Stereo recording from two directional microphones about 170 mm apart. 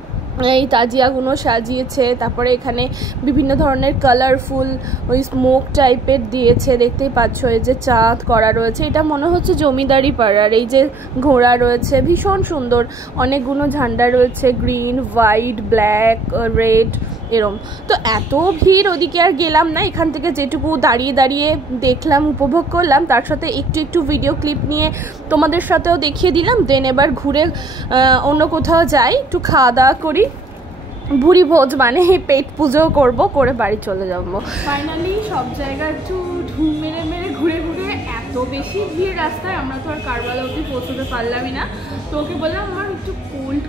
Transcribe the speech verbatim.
এই তাজিয়াগুলো সাজিয়েছে। তারপরে এখানে বিভিন্ন ধরনের কালারফুল ওই স্মোক টাইপের দিয়েছে, দেখতেই পাচ্ছ। এই যে চাঁদ করা রয়েছে, এটা মনে হচ্ছে জমিদারি পাড়ার। এই যে ঘোড়া রয়েছে, ভীষণ সুন্দর। অনেকগুলো ঝান্ডা রয়েছে, গ্রিন, হোয়াইট, ব্ল্যাক, রেড এরম। তো এত ভিড়, ওদিকে আর গেলাম না। এখান থেকে যেটুকু দাঁড়িয়ে দাঁড়িয়ে দেখলাম, উপভোগ করলাম, তার সাথে একটু একটু ভিডিও ক্লিপ নিয়ে তোমাদের সাথেও দেখিয়ে দিলাম। দেন এবার ঘুরে অন্য কোথাও যাই, একটু খাওয়া দাওয়া করি, ভুরি ভোজ মানে পেট পুজো করব, করে বাড়ি চলে যাবো। ফাইনালি সব জায়গা একটু ঢু মেরে মেরে ঘুরে ঘুরে, এত বেশি ভিড় রাস্তায়, আমরা তো আর কারবালা অবধি পৌঁছতে পারলামই না। তো ওকে বললাম আমার একটু কোল্ড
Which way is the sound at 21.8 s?
20° right (ahead or behind).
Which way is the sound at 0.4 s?
30° right (ahead or behind).